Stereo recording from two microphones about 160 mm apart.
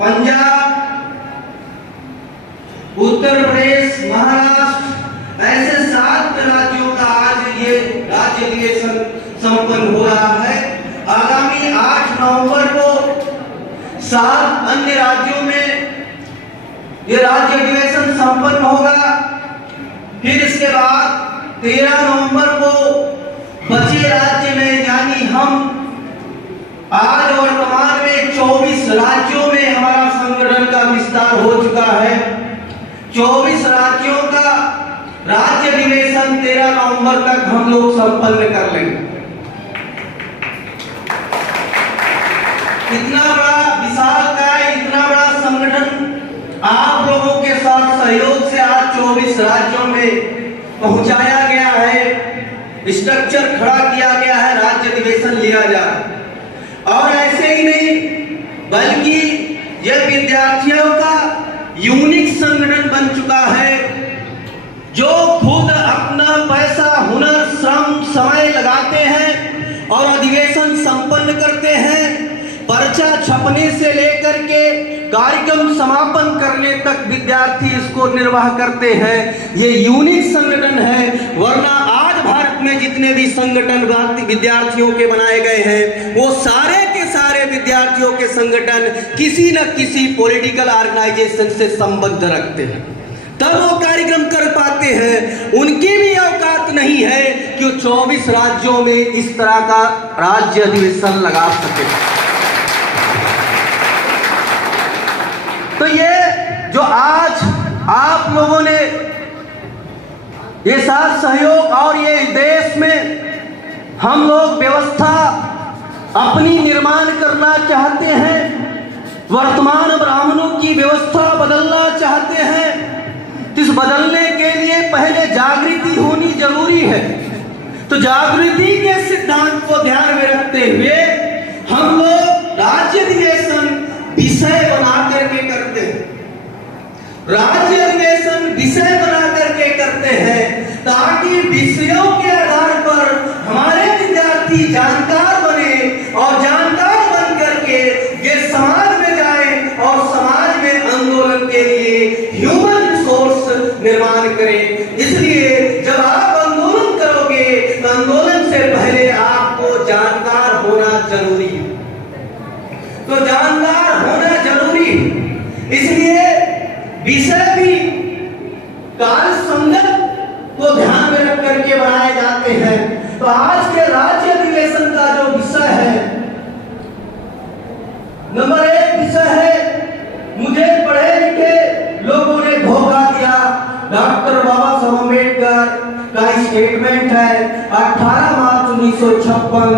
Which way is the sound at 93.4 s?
65° left (ahead or behind).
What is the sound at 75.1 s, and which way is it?
A man's voice, 35° right (ahead or behind).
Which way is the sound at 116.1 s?
25° right (ahead or behind).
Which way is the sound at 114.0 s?
20° right (ahead or behind).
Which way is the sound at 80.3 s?
35° left (ahead or behind).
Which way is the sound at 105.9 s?
20° right (ahead or behind).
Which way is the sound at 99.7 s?
5° right (ahead or behind).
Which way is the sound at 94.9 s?
85° left.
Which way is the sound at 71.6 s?
70° right (ahead or behind).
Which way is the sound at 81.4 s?
45° left (ahead or behind).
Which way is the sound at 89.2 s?
55° left (ahead or behind).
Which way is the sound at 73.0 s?
55° right (ahead or behind).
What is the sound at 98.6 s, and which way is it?
Speech, 25° left (ahead or behind).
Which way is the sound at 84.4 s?
60° left (ahead or behind).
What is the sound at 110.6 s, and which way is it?
A man's voice, 20° right (ahead or behind).